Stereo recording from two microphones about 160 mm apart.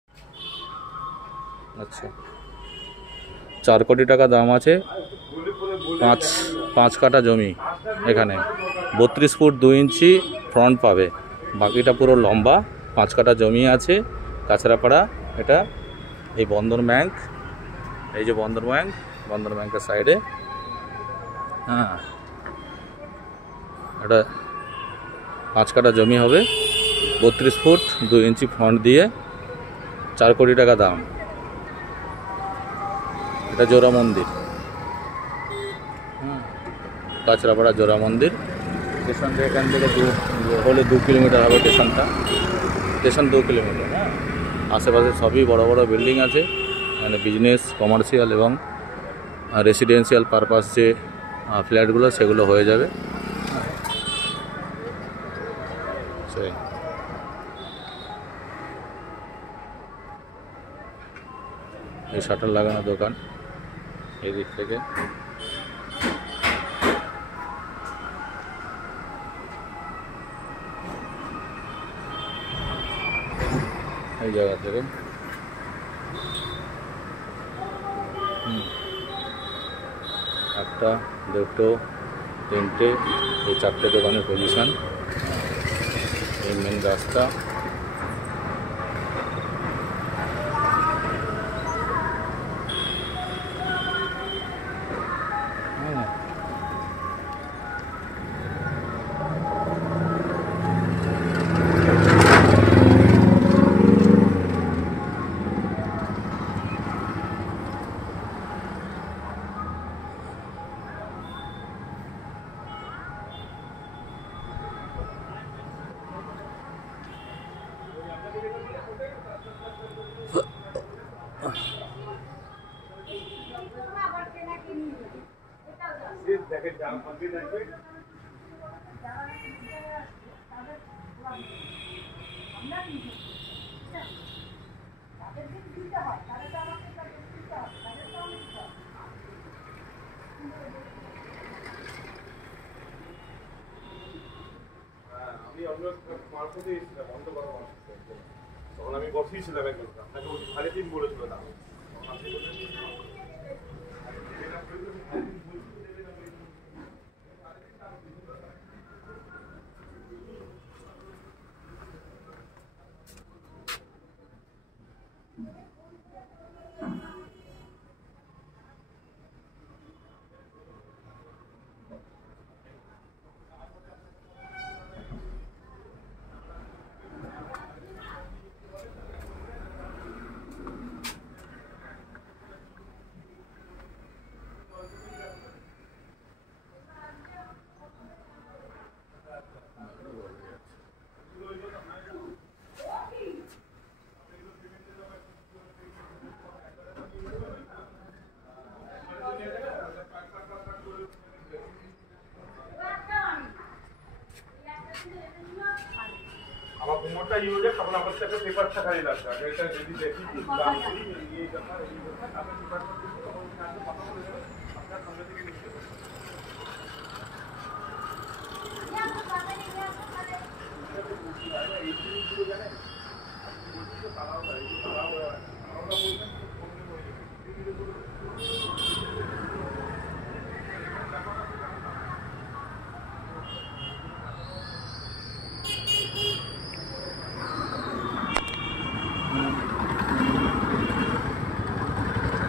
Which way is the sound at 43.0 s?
90° right.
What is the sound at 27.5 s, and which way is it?
Speech, 55° right (ahead or behind).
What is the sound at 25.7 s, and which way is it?
Speech, 60° right (ahead or behind).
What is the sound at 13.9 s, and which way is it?
Speech, 50° right (ahead or behind).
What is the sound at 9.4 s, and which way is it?
Speech, 60° right (ahead or behind).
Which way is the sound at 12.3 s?
60° right (ahead or behind).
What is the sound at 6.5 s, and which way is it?
Speech, 65° right (ahead or behind).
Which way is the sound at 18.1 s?
10° right (ahead or behind).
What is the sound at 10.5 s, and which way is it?
Speech, 80° right.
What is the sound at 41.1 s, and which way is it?
Speech, 55° right (ahead or behind).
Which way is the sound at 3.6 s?
45° right (ahead or behind).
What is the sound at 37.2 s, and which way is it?
Speech, 90° right.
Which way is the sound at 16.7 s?
25° right (ahead or behind).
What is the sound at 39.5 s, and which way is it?
Speech, 5° right (ahead or behind).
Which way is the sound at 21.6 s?
75° right (ahead or behind).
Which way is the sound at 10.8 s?
55° right (ahead or behind).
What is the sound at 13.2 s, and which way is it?
Speech, 65° right (ahead or behind).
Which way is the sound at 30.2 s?
60° right (ahead or behind).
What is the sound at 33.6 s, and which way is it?
Speech, 70° right (ahead or behind).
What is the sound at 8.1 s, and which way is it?
A man's voice, 85° right.